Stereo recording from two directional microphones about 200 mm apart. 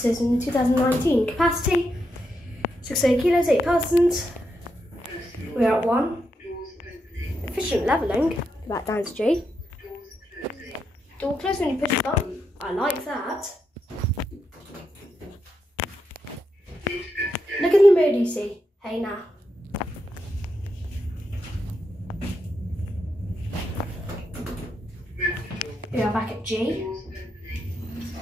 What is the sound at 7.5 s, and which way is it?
A woman's voice, 5° right (ahead or behind).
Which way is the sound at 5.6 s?
5° right (ahead or behind).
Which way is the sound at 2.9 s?
Centre (ahead or behind).